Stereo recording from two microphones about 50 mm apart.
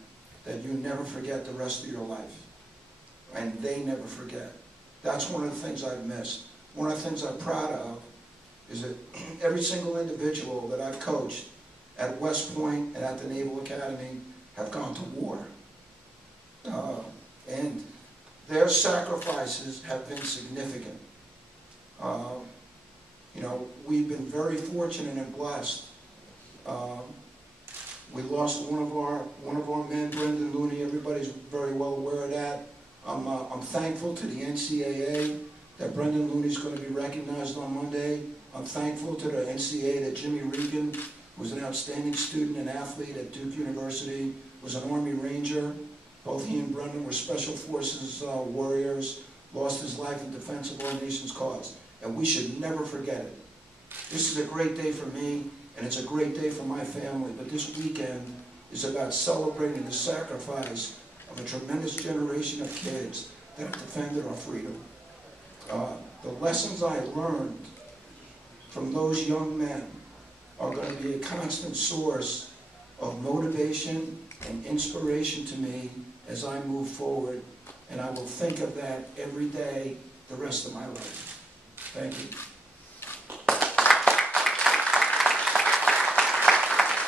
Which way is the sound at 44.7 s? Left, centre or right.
Centre.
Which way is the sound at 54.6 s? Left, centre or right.
Centre.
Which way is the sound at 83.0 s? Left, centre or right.
Left.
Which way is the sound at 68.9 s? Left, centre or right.
Centre.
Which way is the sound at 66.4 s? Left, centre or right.
Centre.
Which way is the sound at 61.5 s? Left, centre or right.
Centre.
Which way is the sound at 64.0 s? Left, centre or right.
Centre.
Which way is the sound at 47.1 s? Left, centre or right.
Right.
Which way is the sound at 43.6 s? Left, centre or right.
Centre.